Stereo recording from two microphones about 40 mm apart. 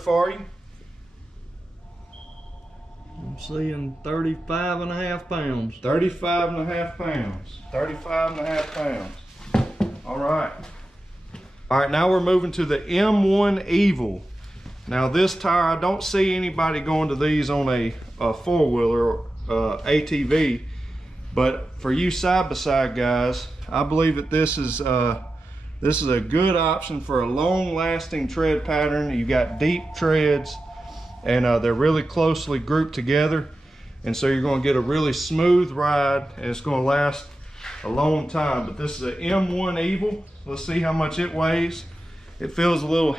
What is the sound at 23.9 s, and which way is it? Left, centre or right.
Speech, left.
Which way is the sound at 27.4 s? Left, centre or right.
Centre.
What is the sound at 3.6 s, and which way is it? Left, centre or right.
Speech, centre.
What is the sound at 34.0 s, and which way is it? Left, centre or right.
Speech, centre.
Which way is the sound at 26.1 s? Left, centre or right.
Left.